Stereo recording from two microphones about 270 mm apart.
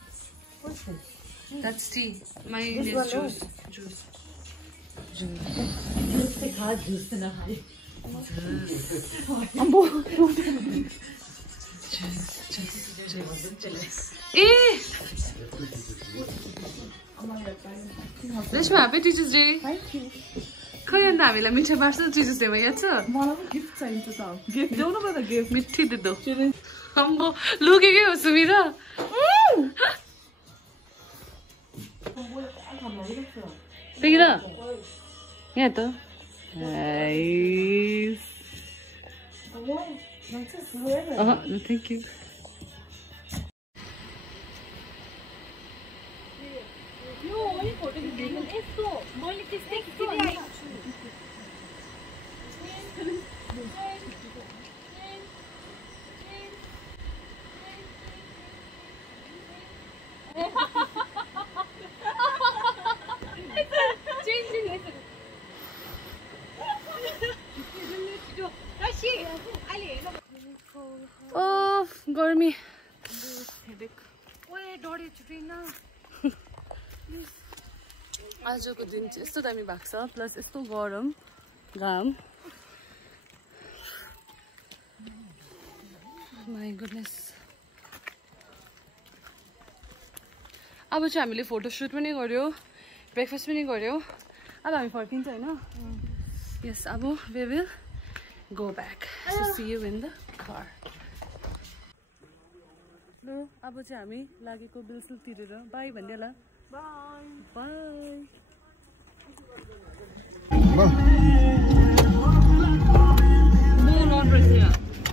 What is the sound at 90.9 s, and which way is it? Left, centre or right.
Speech, centre.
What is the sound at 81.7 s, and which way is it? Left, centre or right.
Speech, left.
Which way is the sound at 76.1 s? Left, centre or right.
Left.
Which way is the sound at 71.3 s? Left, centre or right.
Centre.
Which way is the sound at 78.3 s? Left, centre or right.
Centre.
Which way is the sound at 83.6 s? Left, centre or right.
Left.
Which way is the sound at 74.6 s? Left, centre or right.
Centre.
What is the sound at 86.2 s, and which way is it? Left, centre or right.
Speech, centre.